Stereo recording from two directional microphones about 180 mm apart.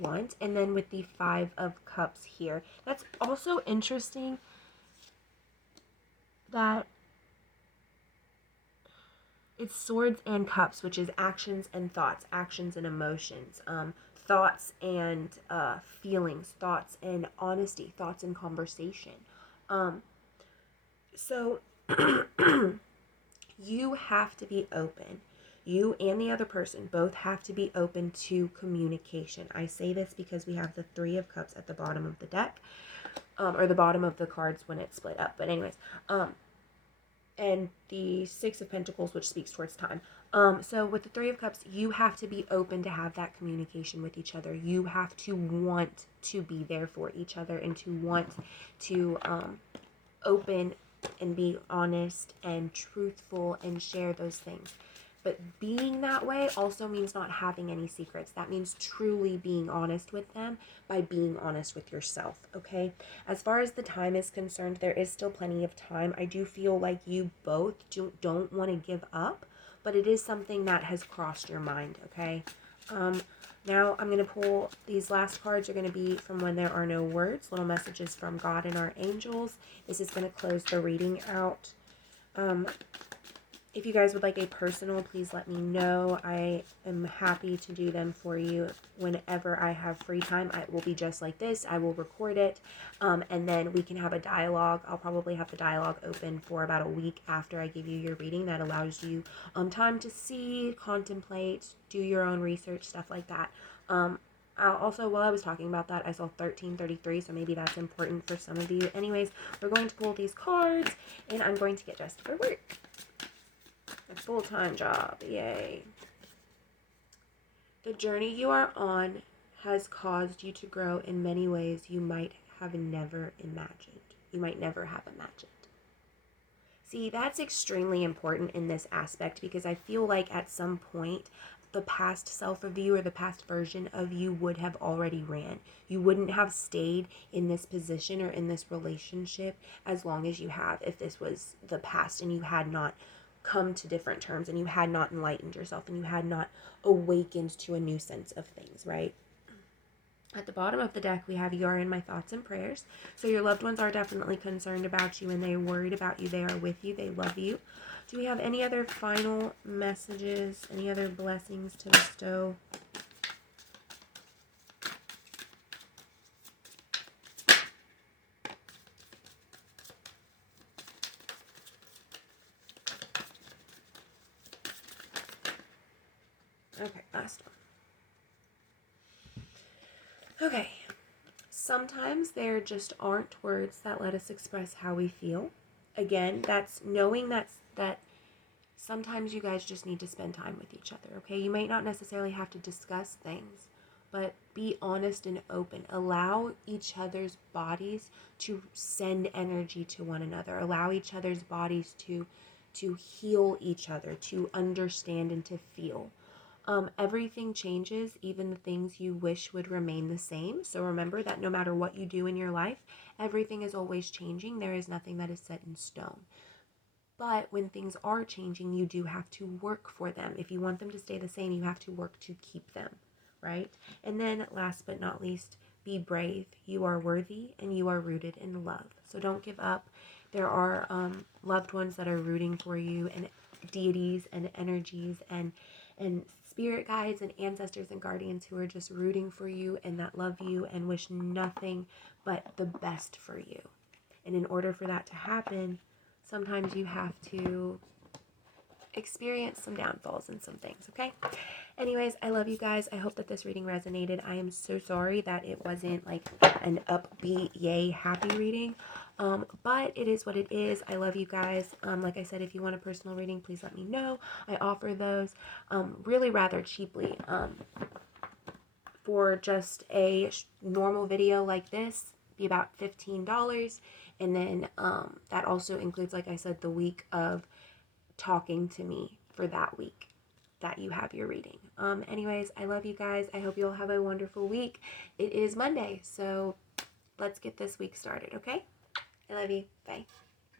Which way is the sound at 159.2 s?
20° left (ahead or behind).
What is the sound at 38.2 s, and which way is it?
Speech, 40° left (ahead or behind).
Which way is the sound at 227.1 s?
45° left (ahead or behind).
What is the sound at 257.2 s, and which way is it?
Speech, 45° left (ahead or behind).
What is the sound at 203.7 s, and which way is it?
Speech, 45° left (ahead or behind).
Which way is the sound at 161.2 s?
25° left (ahead or behind).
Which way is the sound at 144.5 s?
45° left (ahead or behind).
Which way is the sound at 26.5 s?
25° left (ahead or behind).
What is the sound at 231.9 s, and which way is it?
Speech, 35° left (ahead or behind).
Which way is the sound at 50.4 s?
45° left (ahead or behind).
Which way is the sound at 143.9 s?
35° left (ahead or behind).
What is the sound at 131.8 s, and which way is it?
Speech, 45° left (ahead or behind).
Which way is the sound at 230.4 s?
25° left (ahead or behind).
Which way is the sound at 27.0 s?
45° left (ahead or behind).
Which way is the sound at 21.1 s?
40° left (ahead or behind).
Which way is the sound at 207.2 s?
45° left (ahead or behind).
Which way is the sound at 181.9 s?
45° left (ahead or behind).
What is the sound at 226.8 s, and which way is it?
Speech, 25° left (ahead or behind).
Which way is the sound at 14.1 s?
45° left (ahead or behind).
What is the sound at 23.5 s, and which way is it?
Speech, 50° left (ahead or behind).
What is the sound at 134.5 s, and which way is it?
Speech, 45° left (ahead or behind).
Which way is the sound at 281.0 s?
45° left (ahead or behind).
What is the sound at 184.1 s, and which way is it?
Speech, 50° left (ahead or behind).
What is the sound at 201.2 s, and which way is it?
Speech, 50° left (ahead or behind).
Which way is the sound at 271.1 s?
45° left (ahead or behind).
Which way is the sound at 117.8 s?
45° left (ahead or behind).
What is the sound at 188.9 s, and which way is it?
Speech, 45° left (ahead or behind).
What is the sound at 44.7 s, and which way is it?
Speech, 45° left (ahead or behind).